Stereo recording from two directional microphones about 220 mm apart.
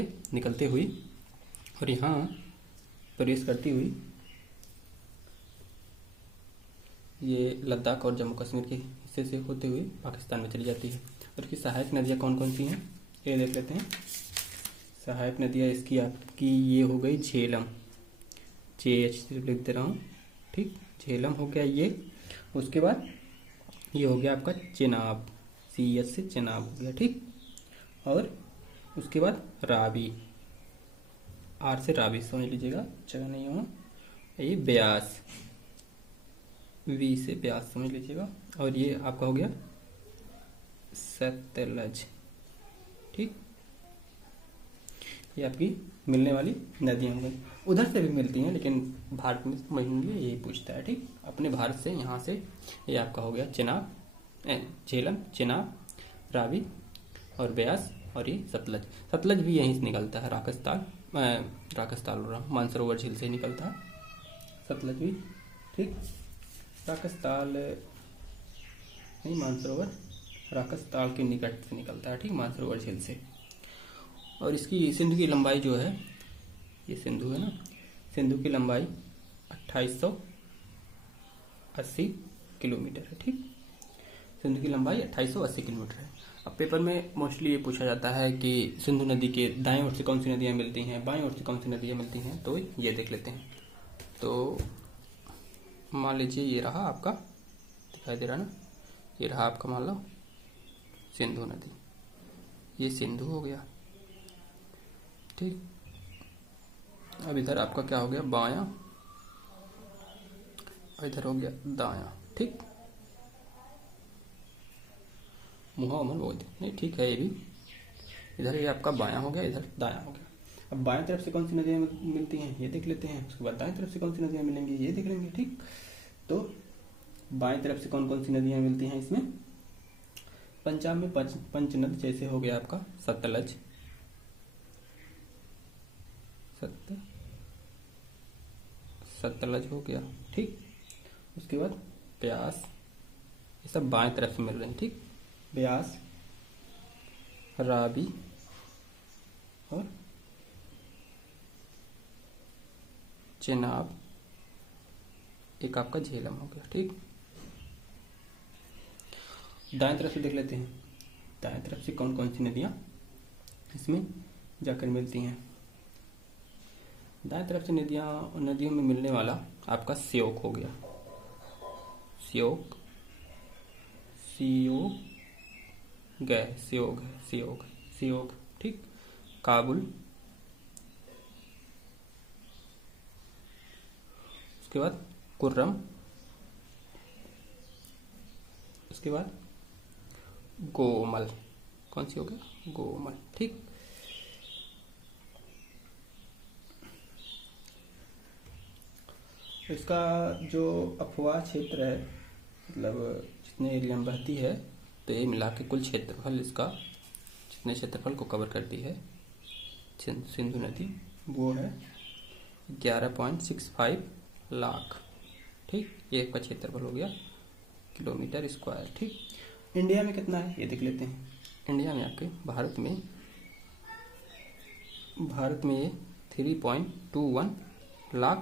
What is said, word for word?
निकलते हुई और यहाँ प्रवेश करती हुई ये लद्दाख और जम्मू कश्मीर के हिस्से से होते हुए पाकिस्तान में चली जाती है। और इसकी सहायक नदियाँ कौन कौन सी हैं ये देख लेते हैं। सहायक नदियाँ इसकी आपकी ये हो गई झेलम, जे एच सिर्फ लिख दे रहा हूँ, ठीक, झेलम हो गया ये। उसके बाद ये हो गया आपका चेनाब, सी एच से चेनाब हो गया, ठीक। और उसके बाद रावी, आर से रावी समझ लीजिएगा, जगह नहीं हो। ये ब्यास, वी से ब्यास समझ लीजिएगा। और ये आपका हो गया सतलज, ठीक। ये आपकी मिलने वाली नदियाँ हो गई। उधर से भी मिलती हैं लेकिन भारत में मेनली यही पूछता है, ठीक। अपने भारत से यहाँ से ये आपका हो गया चेनाब, झेलम, चेनाब, रावी और ब्यास और ये सतलज। सतलज भी यहीं से निकलता है, राकस्ताल राकस्ताल हो रहा मानसरोवर झील से निकलता है सतलज भी, ठीक। राकस्ताल नहीं, मानसरोवर राकस्ताल के निकट से निकलता है, ठीक, मानसरोवर झील से। और इसकी सिंधु की लंबाई जो है, ये सिंधु है ना, सिंधु की लंबाई अट्ठाईस सौ अस्सी किलोमीटर है, ठीक। सिंधु की लंबाई अट्ठाईस सौ अस्सी किलोमीटर है। अब पेपर में मोस्टली ये पूछा जाता है कि सिंधु नदी के दाएं ओर से कौन सी नदियाँ मिलती हैं, बाएं ओर से कौन सी नदियाँ मिलती हैं, तो ये देख लेते हैं। तो मान लीजिए ये रहा आपका, दिखाई दे रहा ना, ये रहा आपका मान लो सिंधु नदी, ये सिंधु हो गया, ठीक। अब इधर आपका क्या हो गया, बायां, और इधर हो गया दायां, ठीक। मुहावमन बोलते नहीं, ठीक है। ये भी इधर ये आपका बायां हो गया, इधर दायां हो गया। अब बाएं तरफ से कौन सी नदियाँ मिलती हैं ये देख लेते हैं। उसके बाद दाएं तरफ से कौन सी नदियाँ मिलेंगी ये देख लेंगे, ठीक। तो बाएं तरफ से कौन कौन सी नदियाँ मिलती हैं इसमें, पंजाब में पंच पंचनद जैसे हो गया आपका सतलज, सत सतलज हो गया, ठीक। उसके बाद ब्यास, ये सब बाएं तरफ से मिल रहे हैं, ठीक। ब्यास, रावी और चेनाब, एक आपका झेलम हो गया, ठीक। दाएं तरफ से देख लेते हैं, दाएं तरफ से कौन कौन सी नदियाँ इसमें जाकर मिलती हैं। दाएं तरफ से नदियाँ नदियों में मिलने वाला आपका श्योक हो गया, श्योक, सियोग गए, सियोग है, सियोग सियोग, ठीक। काबुल, उसके बाद कुर्रम, उसके बाद गोमल, कौन सी हो गया, गोमल, ठीक। इसका जो अफवाह क्षेत्र है, मतलब जितने एरिया में बहती है, तो ये मिला के कुल क्षेत्रफल इसका, जितने क्षेत्रफल को कवर करती है सिंधु नदी, वो है ग्यारह पॉइंट सिक्स फाइव लाख, ठीक। ये का क्षेत्रफल हो गया किलोमीटर स्क्वायर, ठीक। इंडिया में कितना है ये देख लेते हैं। इंडिया में आपके भारत में भारत में ये three point two one lakh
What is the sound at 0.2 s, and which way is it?
Speech, 35° right (ahead or behind).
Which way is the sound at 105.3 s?
15° right (ahead or behind).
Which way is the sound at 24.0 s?
35° right (ahead or behind).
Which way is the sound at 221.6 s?
20° right (ahead or behind).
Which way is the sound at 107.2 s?
20° right (ahead or behind).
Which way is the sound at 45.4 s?
35° right (ahead or behind).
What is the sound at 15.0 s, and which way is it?
Speech, 30° right (ahead or behind).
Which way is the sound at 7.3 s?
25° right (ahead or behind).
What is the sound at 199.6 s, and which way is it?
Speech, 25° right (ahead or behind).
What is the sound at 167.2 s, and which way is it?
Speech, 25° right (ahead or behind).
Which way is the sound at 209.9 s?
25° right (ahead or behind).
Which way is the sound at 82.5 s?
30° right (ahead or behind).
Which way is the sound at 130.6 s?
30° right (ahead or behind).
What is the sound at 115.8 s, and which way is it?
Speech, 25° right (ahead or behind).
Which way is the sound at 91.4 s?
25° right (ahead or behind).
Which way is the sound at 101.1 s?
20° right (ahead or behind).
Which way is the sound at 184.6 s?
25° right (ahead or behind).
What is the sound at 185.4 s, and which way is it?
Speech, 20° right (ahead or behind).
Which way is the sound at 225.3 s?
25° right (ahead or behind).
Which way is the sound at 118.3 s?
15° right (ahead or behind).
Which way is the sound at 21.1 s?
35° right (ahead or behind).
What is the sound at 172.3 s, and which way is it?
Speech, 25° right (ahead or behind).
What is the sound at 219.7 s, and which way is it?
Speech, 35° right (ahead or behind).